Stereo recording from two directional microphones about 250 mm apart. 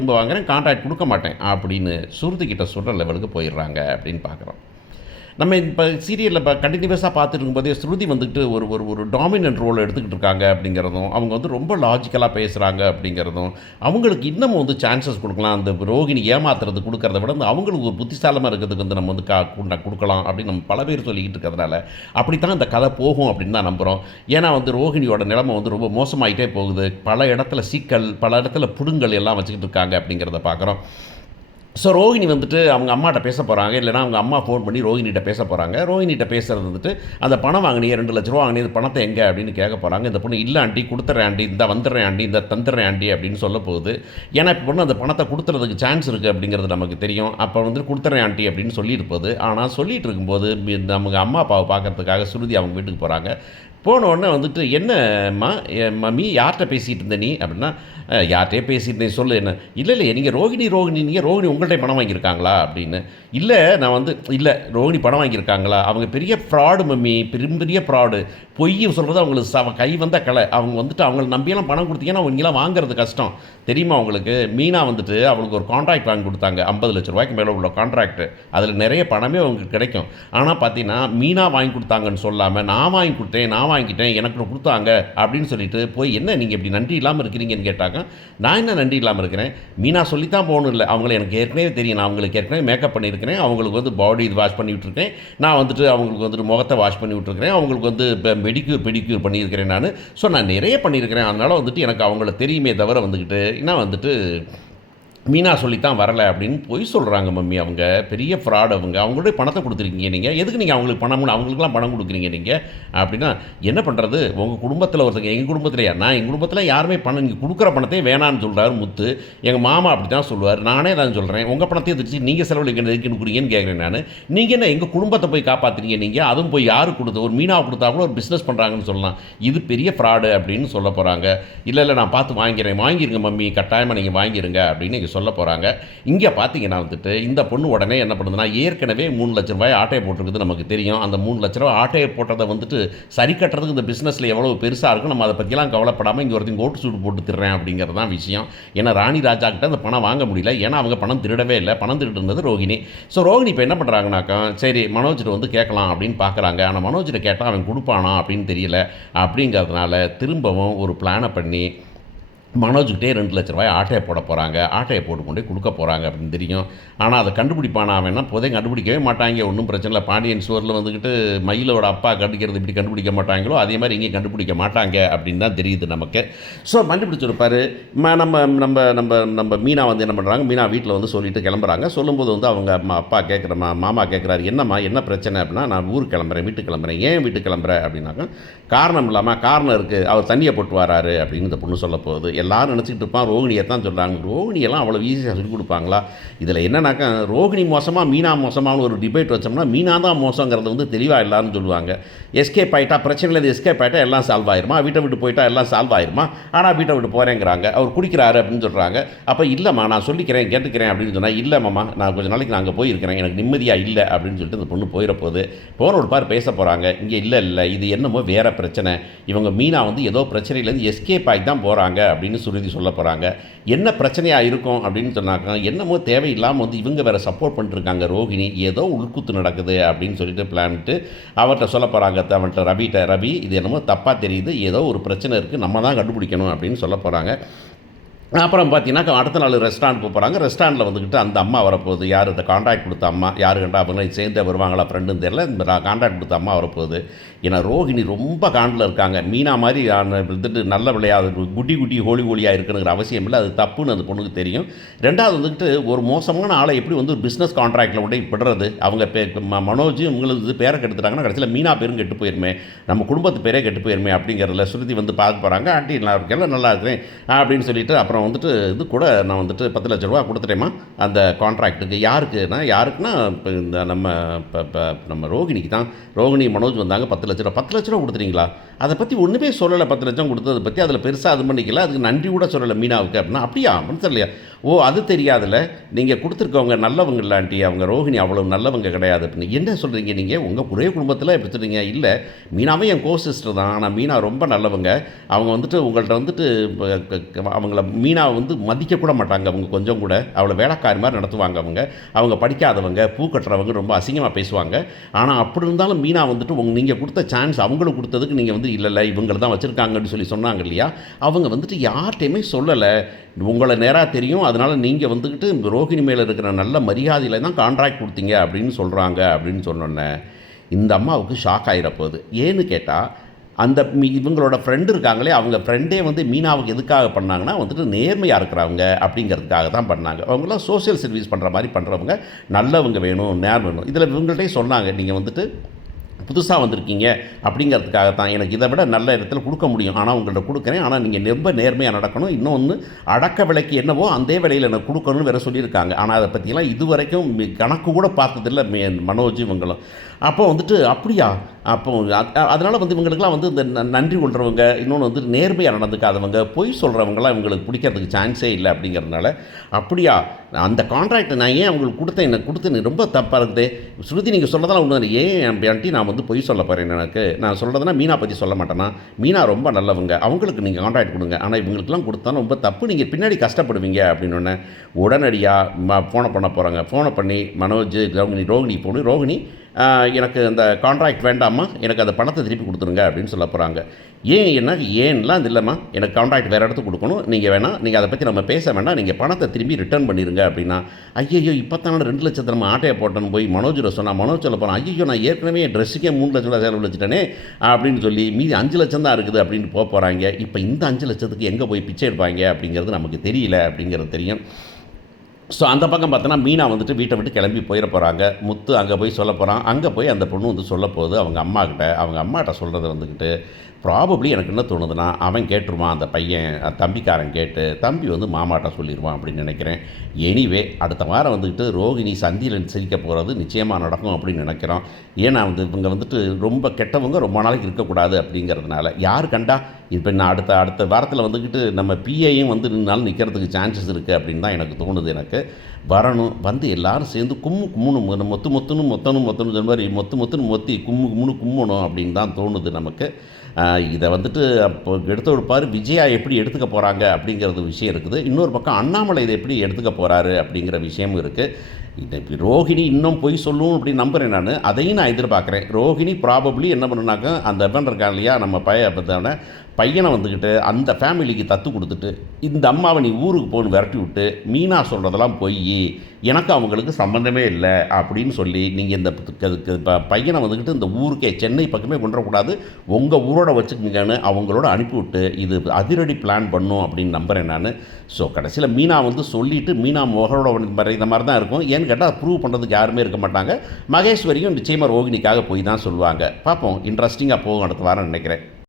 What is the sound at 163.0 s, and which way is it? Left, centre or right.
Speech, centre.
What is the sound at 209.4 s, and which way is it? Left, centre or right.
Speech, centre.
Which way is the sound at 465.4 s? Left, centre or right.
Left.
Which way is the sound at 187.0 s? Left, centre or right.
Centre.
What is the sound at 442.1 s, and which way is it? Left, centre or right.
A man's voice, centre.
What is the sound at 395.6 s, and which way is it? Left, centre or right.
A man's voice, centre.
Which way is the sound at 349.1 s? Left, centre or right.
Centre.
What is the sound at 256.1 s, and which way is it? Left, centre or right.
Speech, centre.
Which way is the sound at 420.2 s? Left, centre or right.
Left.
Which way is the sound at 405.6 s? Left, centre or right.
Centre.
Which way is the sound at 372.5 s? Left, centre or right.
Centre.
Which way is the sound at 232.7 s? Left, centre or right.
Centre.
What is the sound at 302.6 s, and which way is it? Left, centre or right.
A man's voice, left.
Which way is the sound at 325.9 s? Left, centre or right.
Centre.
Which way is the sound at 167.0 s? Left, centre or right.
Centre.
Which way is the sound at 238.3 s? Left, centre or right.
Centre.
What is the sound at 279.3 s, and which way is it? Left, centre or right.
A man's voice, centre.